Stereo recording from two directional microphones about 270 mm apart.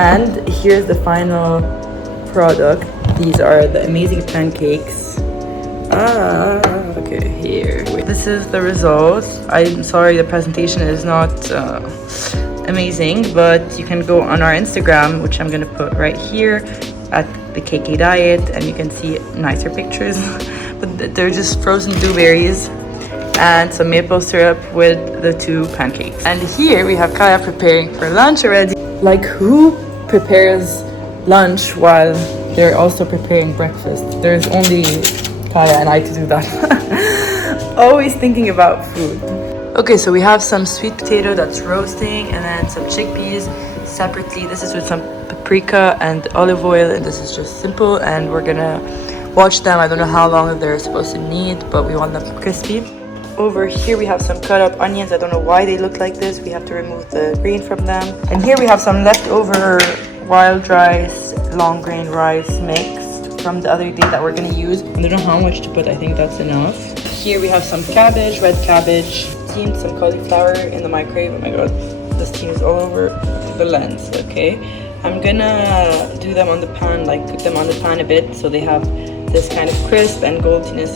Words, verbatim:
And here's the final product. These are the amazing pancakes. Ah, okay, here. Wait. This is the result. I'm sorry the presentation is not uh, amazing, but you can go on our Instagram, which I'm gonna put right here, at the K K Diet, and you can see nicer pictures. But they're just frozen blueberries and some maple syrup with the two pancakes. And here we have Kaya preparing for lunch already. Like, who prepares lunch while they're also preparing breakfast? There's only Kaya and I to do that. Always thinking about food. Okay, so we have some sweet potato that's roasting, and then some chickpeas separately. This is with some paprika and olive oil, and this is just simple. And we're gonna watch them. I don't know how long they're supposed to need, but we want them crispy. Over here we have some cut up onions. I don't know why they look like this. We have to remove the green from them. And here we have some leftover wild rice, long grain rice mixed from the other day that we're gonna use. I don't know how much to put. I think that's enough. Here we have some cabbage, red cabbage, steamed some cauliflower in the microwave. Oh my god, the steam is all over the lens. Okay, I'm gonna do them on the pan, like cook them on the pan a bit so they have this kind of crisp and goldiness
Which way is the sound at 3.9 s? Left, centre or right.
Right.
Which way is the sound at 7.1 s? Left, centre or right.
Centre.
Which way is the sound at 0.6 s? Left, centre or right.
Centre.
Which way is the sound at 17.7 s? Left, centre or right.
Centre.